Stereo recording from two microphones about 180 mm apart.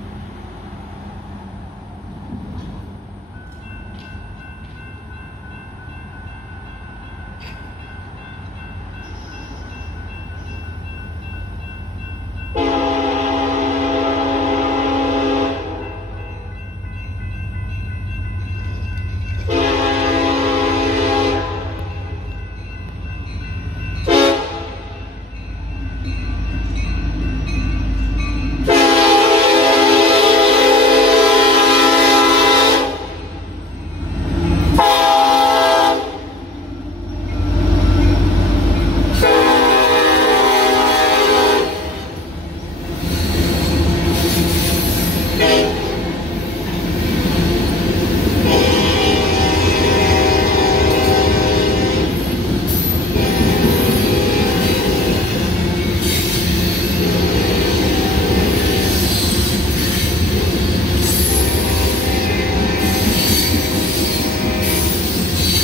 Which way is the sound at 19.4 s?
40° right (ahead or behind).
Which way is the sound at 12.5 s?
40° right (ahead or behind).